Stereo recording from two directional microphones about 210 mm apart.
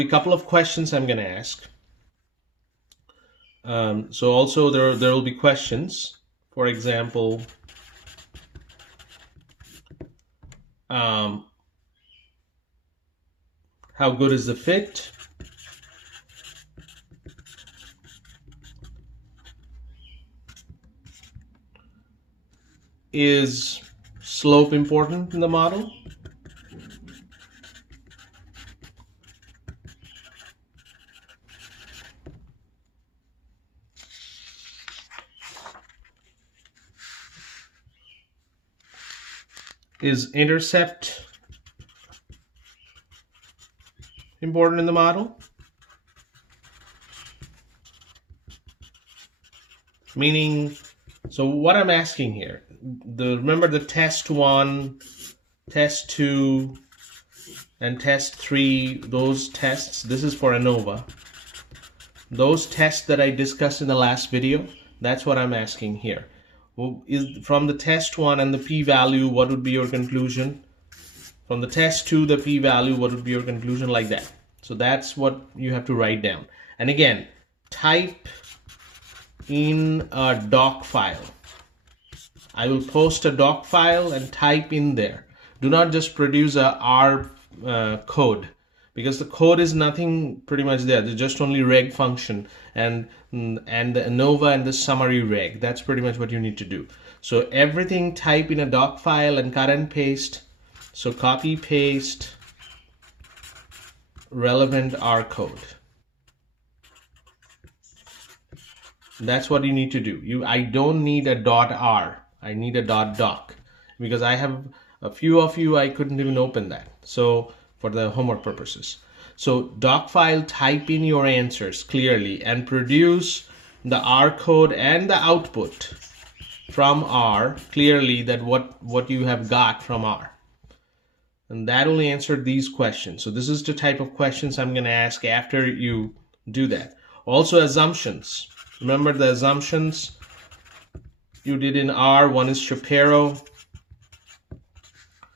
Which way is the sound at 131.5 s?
30° right (ahead or behind).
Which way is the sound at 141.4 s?
30° right (ahead or behind).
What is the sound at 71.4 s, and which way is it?
A man's voice, 35° right (ahead or behind).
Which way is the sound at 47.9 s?
25° right (ahead or behind).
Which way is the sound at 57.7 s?
35° right (ahead or behind).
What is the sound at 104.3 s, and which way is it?
Speech, 30° right (ahead or behind).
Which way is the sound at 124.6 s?
30° right (ahead or behind).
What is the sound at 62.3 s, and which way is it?
A man's voice, 35° right (ahead or behind).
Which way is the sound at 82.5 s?
35° right (ahead or behind).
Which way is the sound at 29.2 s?
10° right (ahead or behind).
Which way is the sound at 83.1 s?
35° right (ahead or behind).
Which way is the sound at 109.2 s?
30° right (ahead or behind).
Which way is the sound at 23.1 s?
30° right (ahead or behind).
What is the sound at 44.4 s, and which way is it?
Speech, 40° right (ahead or behind).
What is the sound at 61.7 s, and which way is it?
Scratch, 5° right (ahead or behind).